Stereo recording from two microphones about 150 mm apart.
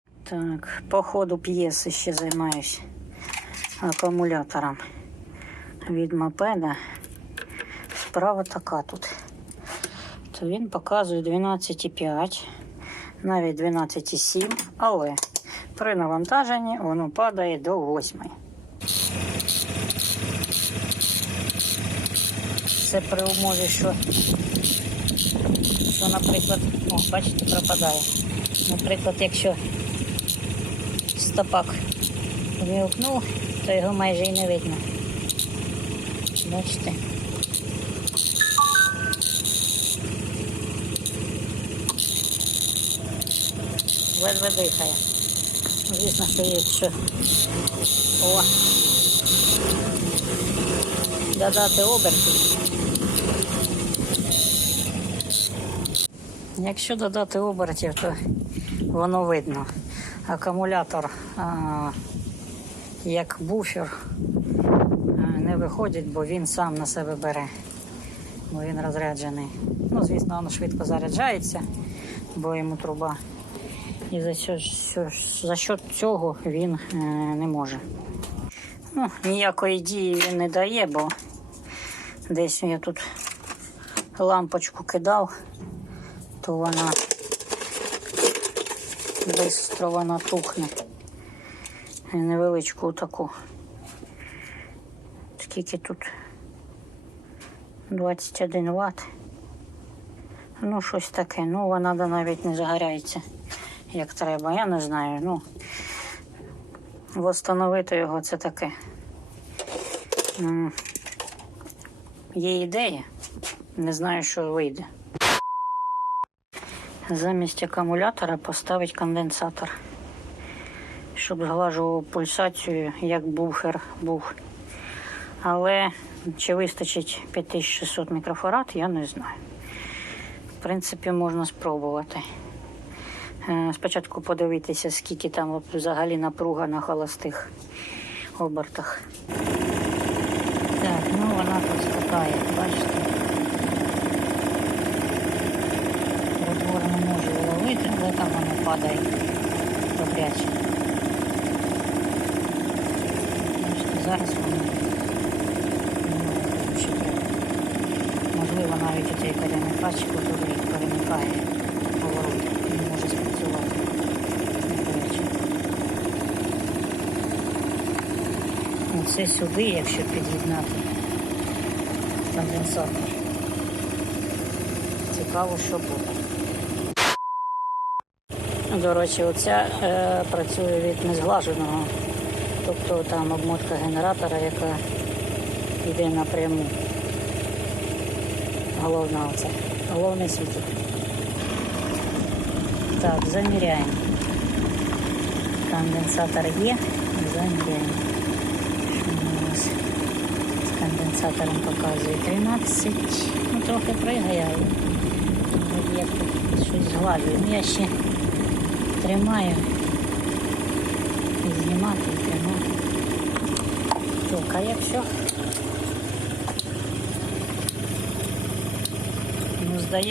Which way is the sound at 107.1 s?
15° left (ahead or behind).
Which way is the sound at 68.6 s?
5° right (ahead or behind).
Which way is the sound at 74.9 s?
10° left (ahead or behind).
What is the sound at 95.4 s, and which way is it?
Speech, 15° left (ahead or behind).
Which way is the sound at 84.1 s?
25° left (ahead or behind).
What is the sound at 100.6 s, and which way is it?
Speech, 10° left (ahead or behind).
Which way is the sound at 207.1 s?
Centre (ahead or behind).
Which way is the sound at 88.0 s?
15° left (ahead or behind).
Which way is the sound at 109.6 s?
10° left (ahead or behind).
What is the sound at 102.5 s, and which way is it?
A woman's voice, 35° left (ahead or behind).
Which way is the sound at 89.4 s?
15° left (ahead or behind).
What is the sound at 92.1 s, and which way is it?
Speech, 15° left (ahead or behind).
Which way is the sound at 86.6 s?
5° left (ahead or behind).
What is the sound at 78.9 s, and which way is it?
Speech, 10° left (ahead or behind).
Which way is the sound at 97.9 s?
15° left (ahead or behind).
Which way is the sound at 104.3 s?
10° left (ahead or behind).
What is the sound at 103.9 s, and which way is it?
Speech, 25° left (ahead or behind).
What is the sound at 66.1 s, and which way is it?
Speech, centre (ahead or behind).